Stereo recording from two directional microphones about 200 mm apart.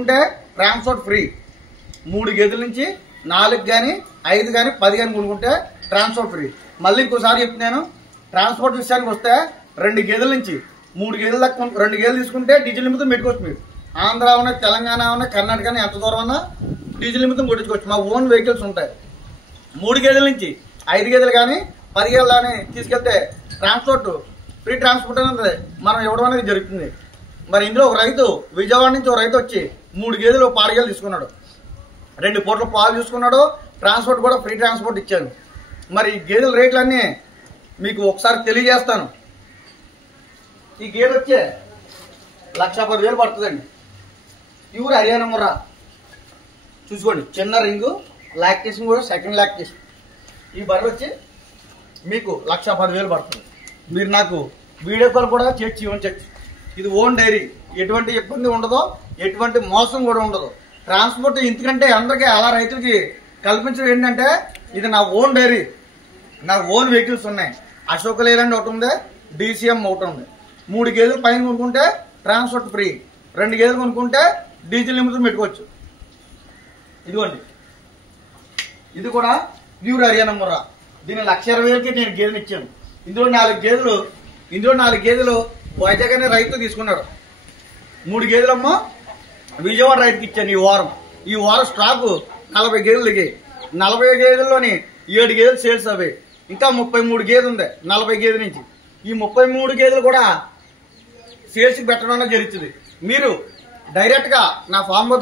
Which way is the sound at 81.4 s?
20° right (ahead or behind).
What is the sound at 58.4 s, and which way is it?
A man's voice, 5° right (ahead or behind).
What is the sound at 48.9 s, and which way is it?
Speech, 20° right (ahead or behind).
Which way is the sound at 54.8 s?
20° right (ahead or behind).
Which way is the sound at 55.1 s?
5° right (ahead or behind).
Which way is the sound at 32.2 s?
Centre (ahead or behind).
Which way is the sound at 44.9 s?
5° left (ahead or behind).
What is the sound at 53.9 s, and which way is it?
Speech, 50° right (ahead or behind).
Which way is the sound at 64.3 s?
5° right (ahead or behind).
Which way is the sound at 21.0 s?
Centre (ahead or behind).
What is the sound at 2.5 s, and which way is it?
A man's voice, 5° right (ahead or behind).